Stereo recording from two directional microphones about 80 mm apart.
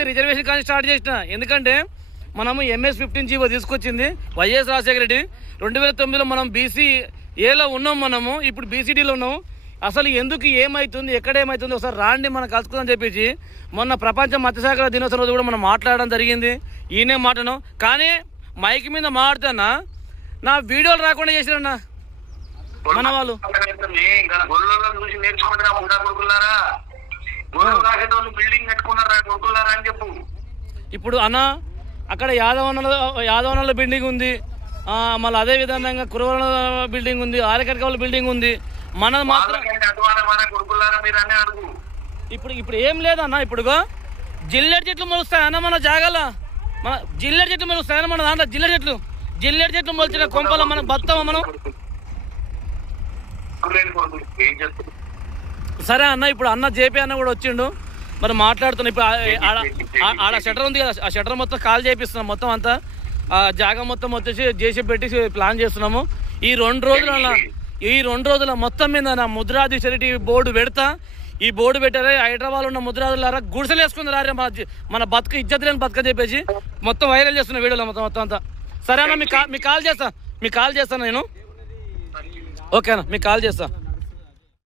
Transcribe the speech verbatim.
Reservation కానీ start చేసిన, ఎందుకంటే మనము ఎంఎస్ ఫిఫ్టీన్ జీవో తీసుకొచ్చింది వైఎస్ రాజశేఖర రెడ్డి. రెండు వేల తొమ్మిదిలో మనం బీసీ ఏలో ఉన్నాం, మనము ఇప్పుడు బీసీడీలో ఉన్నాము. అసలు ఎందుకు ఏమవుతుంది, ఎక్కడ ఏమవుతుంది ఒకసారి రాండి మనం కలుసుకుందని చెప్పేసి మొన్న ప్రపంచ మత్స్యశాఖ దినోత్సవం రోజు కూడా మనం మాట్లాడడం జరిగింది. ఈయనే మాట్లాడడం కానీ మైక్ మీద మాట్లాడుతున్నా నా వీడియోలు రాకుండా చేసిరన్నా మన వాళ్ళు. ఇప్పుడు అన్న అక్కడ యాదవనలో యాదవనలో బిల్డింగ్ ఉంది, మళ్ళీ అదే విధంగా కురవల బిల్డింగ్ ఉంది, ఆలకర్కవల బిల్డింగ్ ఉంది. మన మాత్రం ఇప్పుడు ఇప్పుడు ఏం లేదన్న. ఇప్పుడు జిల్లెడ్ చెట్లు మొలుస్తాయన్న మన జాగాల, మన జిల్లెడ్ చెట్లు మొలుస్తాయన్న మన దాంట్లో. జిల్లెడ్ చెట్లు జిల్లెడ్ చెట్లు మొలిచిన కొంపల మనం బతామా మనం? సరే అన్న, ఇప్పుడు అన్న జేపీ అన్న కూడా వచ్చిండు, మరి మాట్లాడుతున్నా. ఇప్పుడు ఆడ షటర్ ఉంది కదా, ఆ షటర్ మొత్తం కాల్ చేపిస్తున్నాం, మొత్తం అంతా ఆ జాగా మొత్తం వచ్చేసి జేసీ పెట్టి ప్లాన్ చేస్తున్నాము. ఈ రెండు రోజుల ఈ రెండు రోజుల మొత్తం మీద నా ముద్రాది చెరిటీ బోర్డు పెడతా. ఈ బోర్డు పెట్టారే హైదరాబాద్ ఉన్న ముద్రాదులారా గుడిసెలు వేసుకుంది రారే మన మన బతుకు ఇజ్జత్ లేని బతుకని చెప్పేసి మొత్తం వైరల్ చేస్తున్న వీడియోలో మొత్తం మొత్తం అంతా. సరే అన్న, మీకు మీకు కాల్ చేస్తా మీకు కాల్ చేస్తాను నేను. ఓకేనా, మీకు కాల్ చేస్తా.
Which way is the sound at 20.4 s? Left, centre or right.
Left.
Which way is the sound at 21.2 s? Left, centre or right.
Left.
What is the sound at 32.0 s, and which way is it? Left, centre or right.
Speech, centre.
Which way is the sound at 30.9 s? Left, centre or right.
Centre.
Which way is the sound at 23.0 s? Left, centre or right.
Left.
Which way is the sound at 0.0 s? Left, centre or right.
Left.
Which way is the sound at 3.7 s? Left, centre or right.
Left.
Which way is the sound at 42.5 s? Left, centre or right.
Centre.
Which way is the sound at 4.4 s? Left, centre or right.
Centre.